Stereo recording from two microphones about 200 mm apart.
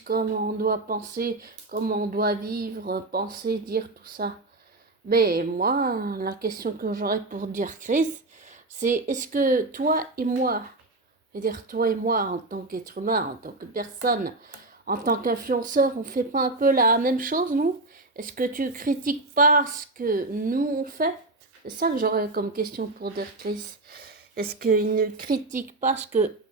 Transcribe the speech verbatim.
comment on doit penser, comment on doit vivre, penser, dire tout ça. Mais moi, la question que j'aurais pour dire Chris, c'est est-ce que toi et moi, c'est-à-dire toi et moi en tant qu'être humain, en tant que personne, en tant qu'influenceur, on fait pas un peu la même chose, nous? Est-ce que tu critiques pas ce que nous on fait? C'est ça que j'aurais comme question pour dire Chris. Est-ce qu'il ne critique pas ce que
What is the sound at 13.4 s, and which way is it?
Speech, 45° right (ahead or behind).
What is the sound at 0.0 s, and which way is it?
Speech, 50° right (ahead or behind).